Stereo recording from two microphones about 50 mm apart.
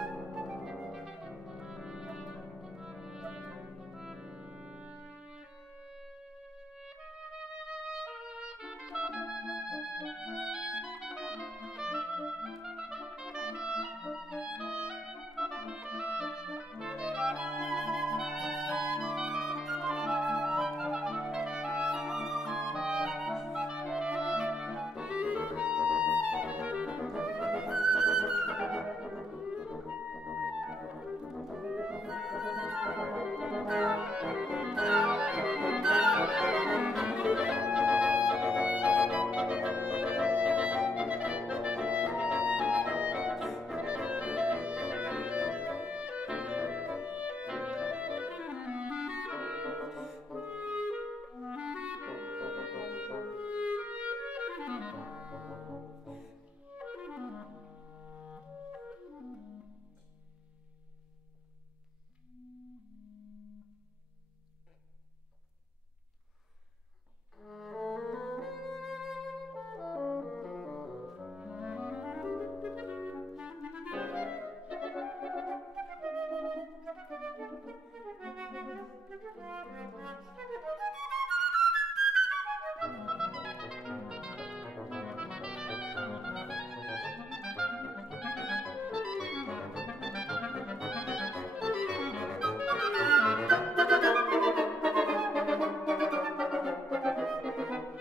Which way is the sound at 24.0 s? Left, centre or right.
Centre.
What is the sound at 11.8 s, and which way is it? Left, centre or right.
Music, centre.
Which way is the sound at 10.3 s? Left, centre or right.
Centre.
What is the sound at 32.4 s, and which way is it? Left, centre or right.
Music, centre.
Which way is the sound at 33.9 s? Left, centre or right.
Centre.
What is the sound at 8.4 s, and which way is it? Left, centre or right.
Clarinet, right.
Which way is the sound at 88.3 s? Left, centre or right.
Centre.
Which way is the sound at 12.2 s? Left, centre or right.
Centre.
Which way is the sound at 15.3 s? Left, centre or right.
Centre.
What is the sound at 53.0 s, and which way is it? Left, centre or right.
Clarinet, right.